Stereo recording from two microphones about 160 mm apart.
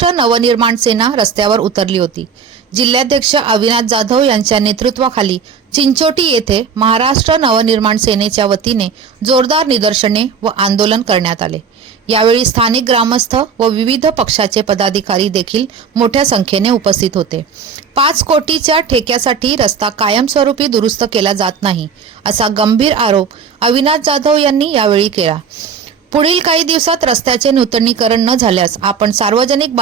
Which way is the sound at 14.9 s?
35° right (ahead or behind).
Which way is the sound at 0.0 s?
30° right (ahead or behind).